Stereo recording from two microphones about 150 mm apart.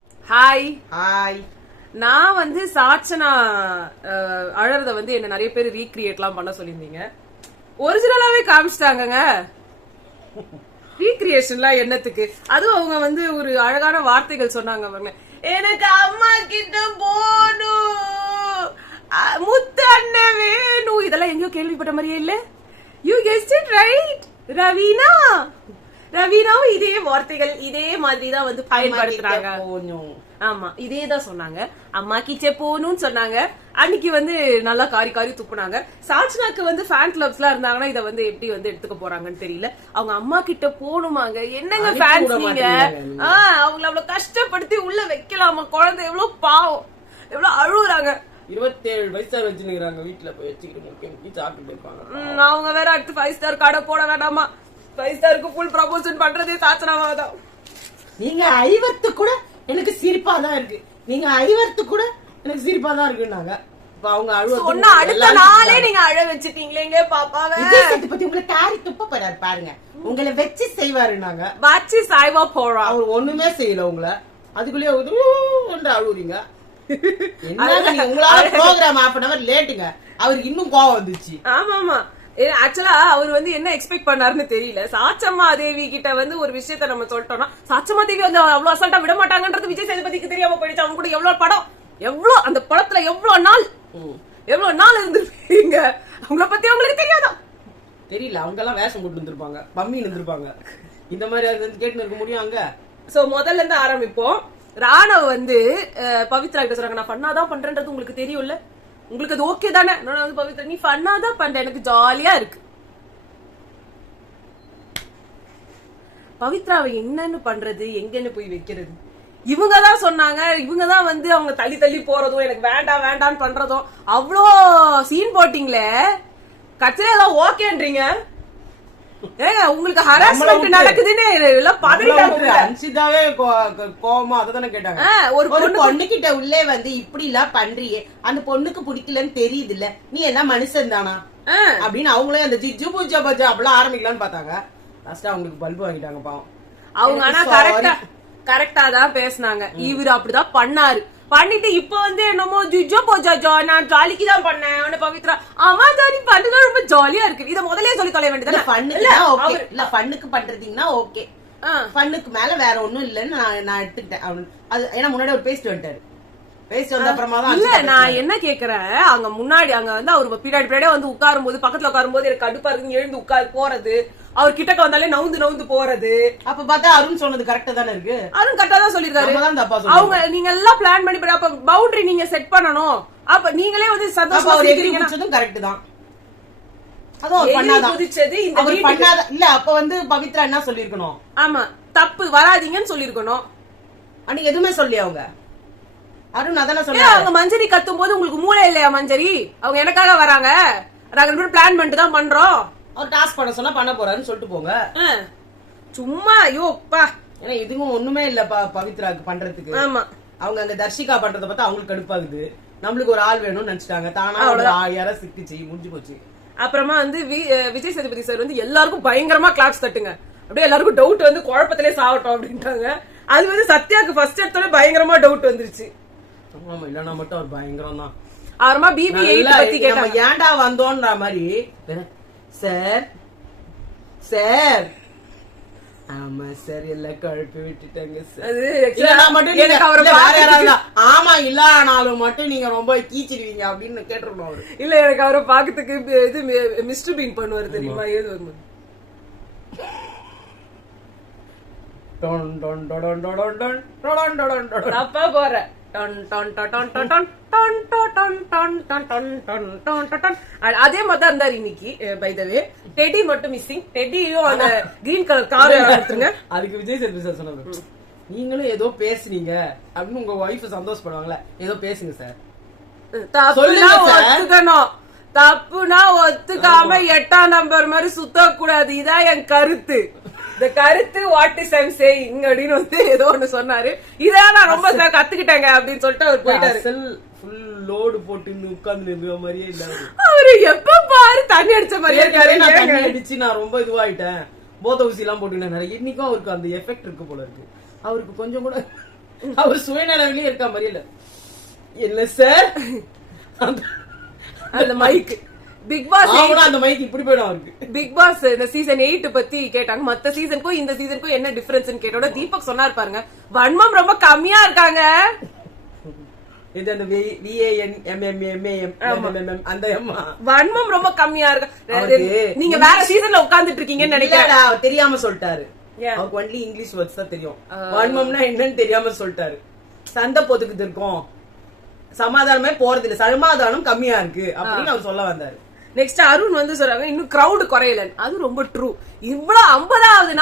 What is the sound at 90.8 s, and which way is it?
A woman's voice, 20° right (ahead or behind).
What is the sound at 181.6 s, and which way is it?
A woman's voice, 15° right (ahead or behind).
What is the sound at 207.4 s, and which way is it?
Speech, 30° left (ahead or behind).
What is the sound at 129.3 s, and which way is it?
A woman's voice, 20° right (ahead or behind).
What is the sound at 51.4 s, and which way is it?
A woman's voice, 30° left (ahead or behind).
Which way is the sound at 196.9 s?
20° right (ahead or behind).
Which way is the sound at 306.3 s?
30° left (ahead or behind).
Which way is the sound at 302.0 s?
25° left (ahead or behind).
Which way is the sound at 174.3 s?
15° right (ahead or behind).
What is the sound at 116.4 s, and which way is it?
A woman's voice, 15° right (ahead or behind).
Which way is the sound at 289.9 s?
15° right (ahead or behind).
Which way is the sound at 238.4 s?
15° right (ahead or behind).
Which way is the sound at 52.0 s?
15° right (ahead or behind).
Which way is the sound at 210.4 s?
25° left (ahead or behind).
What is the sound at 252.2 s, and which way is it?
Speech, 25° left (ahead or behind).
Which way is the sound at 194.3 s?
25° left (ahead or behind).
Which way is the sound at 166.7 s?
25° left (ahead or behind).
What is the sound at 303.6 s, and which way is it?
Speech, 30° left (ahead or behind).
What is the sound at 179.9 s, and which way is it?
A woman's voice, 15° right (ahead or behind).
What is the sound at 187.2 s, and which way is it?
Speech, 20° left (ahead or behind).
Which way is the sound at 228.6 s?
15° right (ahead or behind).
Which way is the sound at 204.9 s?
30° right (ahead or behind).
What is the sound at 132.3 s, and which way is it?
A man's voice, 25° left (ahead or behind).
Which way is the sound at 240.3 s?
25° left (ahead or behind).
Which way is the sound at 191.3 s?
20° right (ahead or behind).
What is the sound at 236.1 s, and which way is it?
Speech, 25° left (ahead or behind).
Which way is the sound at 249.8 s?
20° left (ahead or behind).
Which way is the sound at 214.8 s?
25° left (ahead or behind).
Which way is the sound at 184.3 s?
25° left (ahead or behind).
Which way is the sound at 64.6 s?
20° right (ahead or behind).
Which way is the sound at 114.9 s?
55° right (ahead or behind).